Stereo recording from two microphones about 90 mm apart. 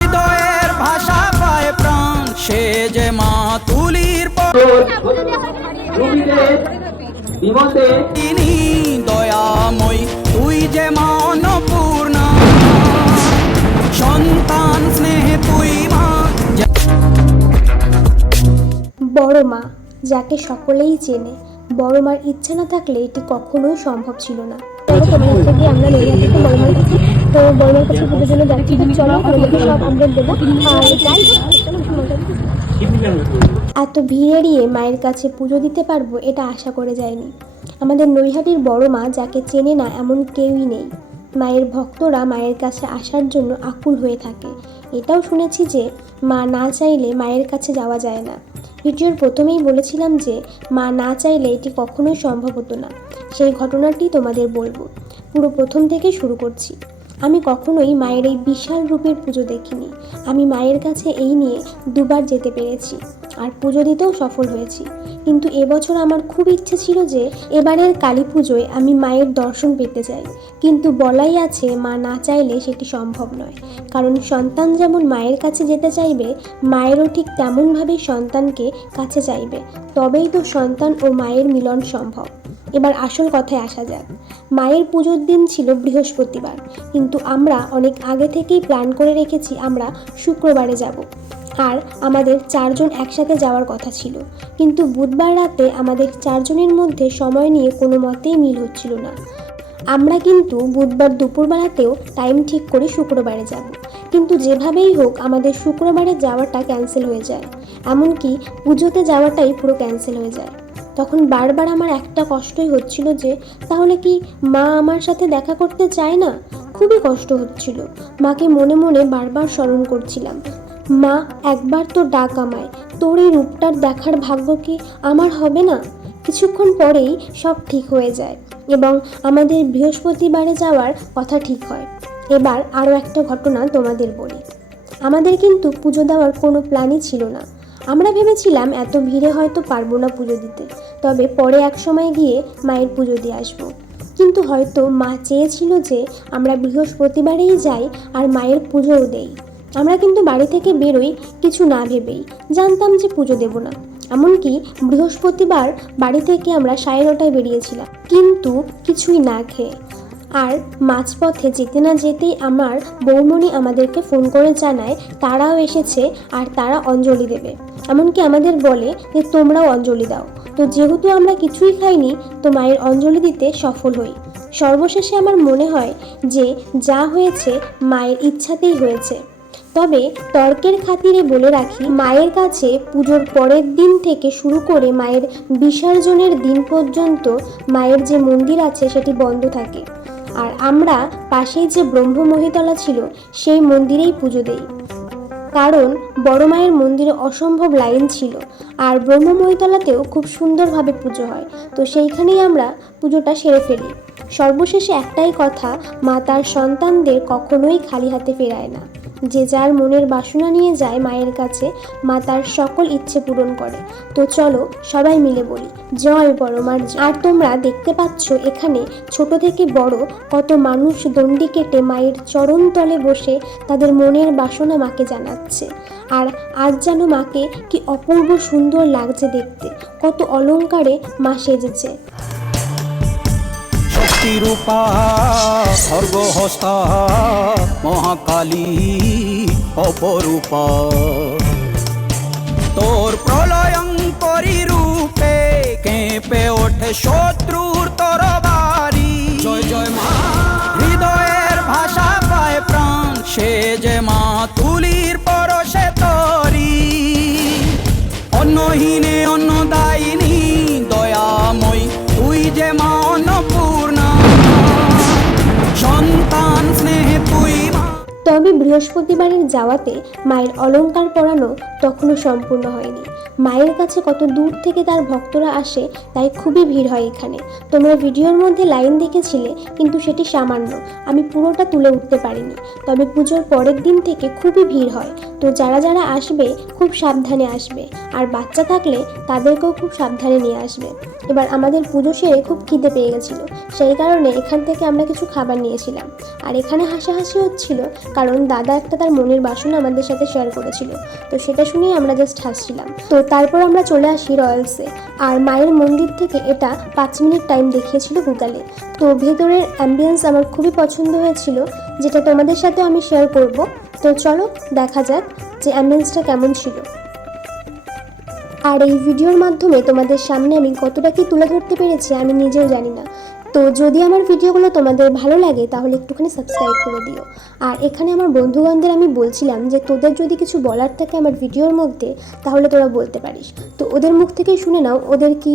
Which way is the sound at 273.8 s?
50° right (ahead or behind).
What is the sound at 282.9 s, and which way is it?
A woman's voice, 60° right (ahead or behind).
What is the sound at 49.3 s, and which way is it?
A woman's voice, 60° right (ahead or behind).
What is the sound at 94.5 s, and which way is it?
A woman's voice, 65° right (ahead or behind).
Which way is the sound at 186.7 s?
55° right (ahead or behind).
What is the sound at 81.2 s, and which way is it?
A woman's voice, 60° right (ahead or behind).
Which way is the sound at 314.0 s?
40° right (ahead or behind).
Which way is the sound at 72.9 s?
40° right (ahead or behind).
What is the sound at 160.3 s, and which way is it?
A woman's voice, 65° right (ahead or behind).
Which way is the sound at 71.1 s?
60° right (ahead or behind).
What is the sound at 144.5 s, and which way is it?
A woman's voice, 50° right (ahead or behind).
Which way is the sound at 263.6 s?
Centre (ahead or behind).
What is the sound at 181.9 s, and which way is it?
Speech, 55° right (ahead or behind).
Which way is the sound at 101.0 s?
60° right (ahead or behind).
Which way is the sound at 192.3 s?
60° right (ahead or behind).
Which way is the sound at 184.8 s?
50° right (ahead or behind).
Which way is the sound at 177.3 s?
60° right (ahead or behind).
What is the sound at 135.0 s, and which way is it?
A woman's voice, 45° right (ahead or behind).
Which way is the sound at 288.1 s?
70° right (ahead or behind).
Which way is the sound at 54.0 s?
55° right (ahead or behind).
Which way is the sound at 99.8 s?
60° right (ahead or behind).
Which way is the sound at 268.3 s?
50° right (ahead or behind).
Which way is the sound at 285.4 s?
60° right (ahead or behind).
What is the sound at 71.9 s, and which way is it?
Speech, 55° right (ahead or behind).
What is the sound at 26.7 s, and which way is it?
Speech, 20° right (ahead or behind).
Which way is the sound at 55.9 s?
60° right (ahead or behind).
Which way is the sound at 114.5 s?
75° right (ahead or behind).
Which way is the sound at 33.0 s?
20° right (ahead or behind).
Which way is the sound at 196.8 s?
55° right (ahead or behind).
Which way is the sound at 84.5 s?
70° right (ahead or behind).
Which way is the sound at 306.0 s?
40° right (ahead or behind).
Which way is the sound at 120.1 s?
65° right (ahead or behind).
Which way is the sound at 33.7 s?
55° right (ahead or behind).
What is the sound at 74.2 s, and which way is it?
Speech, 60° right (ahead or behind).